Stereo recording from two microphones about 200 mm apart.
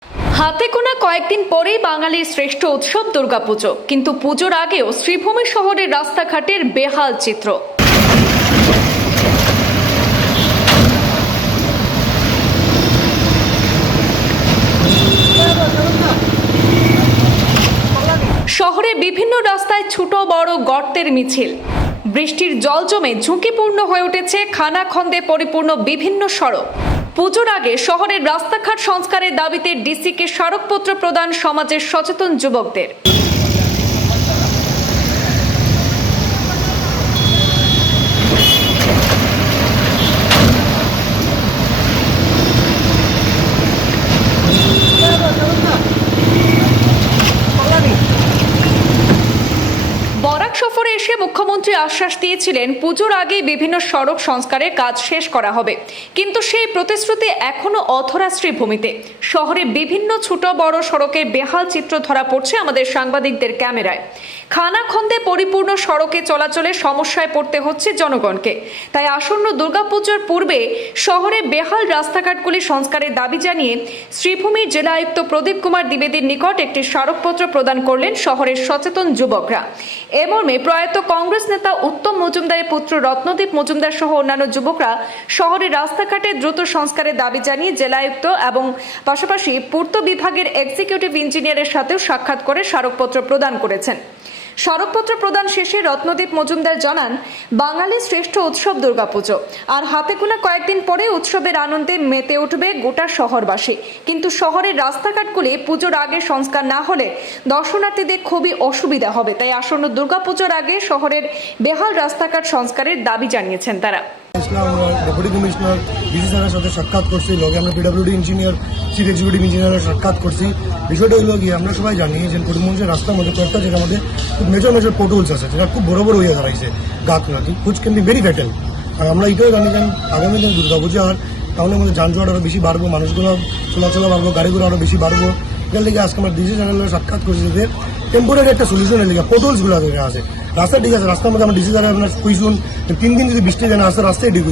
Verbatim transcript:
হাতে গোনা কয়েকদিন পরেই বাঙালির শ্রেষ্ঠ উৎসব দুর্গাপুজো, কিন্তু পুজোর আগেও শ্রীভূমি শহরের রাস্তাঘাটের বেহাল চিত্র। শহরে বিভিন্ন রাস্তায় ছোট বড় গর্তের মিছিল, বৃষ্টির জল জমে ঝুঁকিপূর্ণ হয়ে উঠেছে খানাখন্দে পরিপূর্ণ বিভিন্ন সড়ক। পুজোর আগে শহরের রাস্তাঘাট সংস্কারের দাবিতে ডিসিকে স্মারকপত্র প্রদান সমাজের সচেতন যুবকদের। বরাক সফরে এসে মুখ্যমন্ত্রী আশ্বাস দিয়েছিলেন পুজোর আগে বিভিন্ন সড়ক সংস্কারের কাজ শেষ করা হবে, কিন্তু সেই প্রতিশ্রুতি এখনো অধরা শ্রীভূমিতে। শহরে বিভিন্ন ছোট বড় সড়কের বেহাল চিত্র ধরা পড়ছে আমাদের সাংবাদিকদের ক্যামেরায়। খানাখন্দে পরিপূর্ণ সড়কে চলাচলে সমস্যায় পড়তে হচ্ছে জনগণকে। তাই আসন্ন দুর্গাপুজোর পূর্বে শহরে বেহাল রাস্তাঘাটগুলি সংস্কারের দাবি জানিয়ে শ্রীভূমির জেলা আয়ুক্ত প্রদীপ কুমার দ্বিবেদীর নিকট একটি স্মারকপত্র প্রদান করলেন শহরের সচেতন যুবকরা। এ মর্মে প্রয়াত কংগ্রেস নেতা উত্তম মজুমদারের পুত্র রত্নদীপ মজুমদার সহ অন্যান্য যুবকরা শহরের রাস্তাঘাটে দ্রুত সংস্কারের দাবি জানিয়ে জেলা আয়ুক্ত এবং পাশাপাশি পূর্ত বিভাগের এক্সিকিউটিভ ইঞ্জিনিয়ারের সাথেও সাক্ষাৎ করে স্মারকপত্র প্রদান করেছেন। স্মারকপত্র প্রদান শেষে রত্নদীপ মজুমদার জানান, বাঙালির শ্রেষ্ঠ উৎসব দুর্গাপুজো, আর হাতে গোনা কয়েকদিন পরে উৎসবের আনন্দে মেতে উঠবে গোটা শহরবাসী। কিন্তু শহরের রাস্তাঘাটগুলি পুজোর আগে সংস্কার না হলে দর্শনার্থীদের খুবই অসুবিধা হবে। তাই আসন্ন দুর্গাপুজোর আগে শহরের বেহাল রাস্তাঘাট সংস্কারের দাবি জানিয়েছেন তারা। ডেপুটি কমিশনার ডিসি স্যারের সাথে সাক্ষাৎ করছি, লগে আমরা পিডব্লিউডি ইঞ্জিনিয়ার চিফ এক্সিকিউটিভ ইঞ্জিনিয়ারের সাক্ষাৎ করছি। বিষয়টা হইল গিয়ে আমরা সবাই জানি যে করিমগঞ্জের রাস্তার মধ্যে কয়েকটা জায়গার মধ্যে খুব মেজর মেজর পোটলস আছে, যেটা খুব বড় বড় হয়ে দাঁড়াইছে গাত না, which can be very fatal. আর আমরা এটাও জানি যে আগামী দিন দুর্গাপূজা আর টাউনের মধ্যে যানজট আরও বেশি বাড়বো, মানুষগুলো চলাচলা বাড়বো, গাড়িগুলো আরও বেশি বাড়বো। এটার লেগে আজকে আমরা ডিসি স্যারের সাক্ষাৎ করছি যে টেম্পোরারি একটা সলিউশনের লেগে পোটলসগুলো আছে। রাস্তা ঠিক আছে, রাস্তার মধ্যে আমরা ডিসি স্যারের আপনার কুইশুন তিন দিন যদি বৃষ্টি দেয় না আসে রাস্তায় ঢুকুন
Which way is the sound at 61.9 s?
Centre (ahead or behind).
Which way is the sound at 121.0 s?
30° right (ahead or behind).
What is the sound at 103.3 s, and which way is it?
A woman's voice, 20° right (ahead or behind).